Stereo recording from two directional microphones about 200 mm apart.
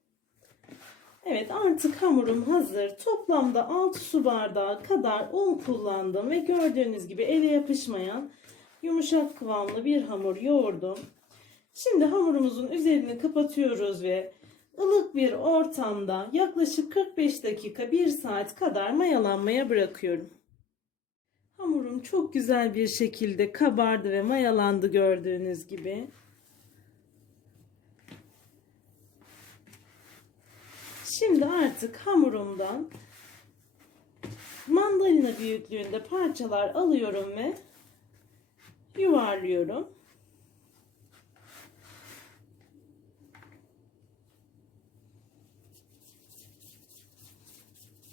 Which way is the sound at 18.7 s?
40° left (ahead or behind).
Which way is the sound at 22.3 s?
45° left (ahead or behind).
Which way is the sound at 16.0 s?
35° left (ahead or behind).